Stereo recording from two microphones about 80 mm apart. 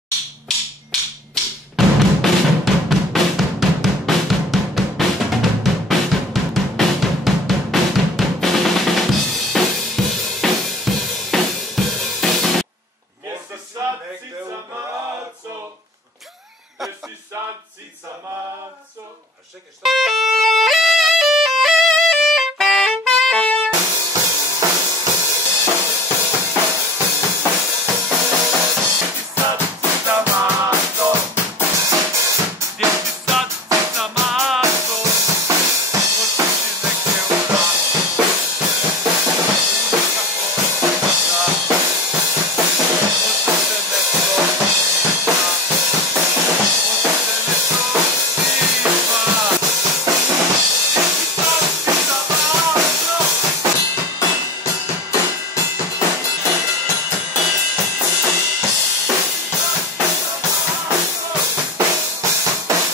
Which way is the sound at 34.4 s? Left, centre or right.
Centre.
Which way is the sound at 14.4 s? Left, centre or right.
Right.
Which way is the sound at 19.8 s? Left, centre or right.
Centre.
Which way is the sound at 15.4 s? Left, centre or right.
Right.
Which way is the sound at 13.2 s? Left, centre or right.
Right.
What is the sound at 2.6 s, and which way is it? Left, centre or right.
Drum, centre.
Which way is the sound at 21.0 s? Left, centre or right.
Centre.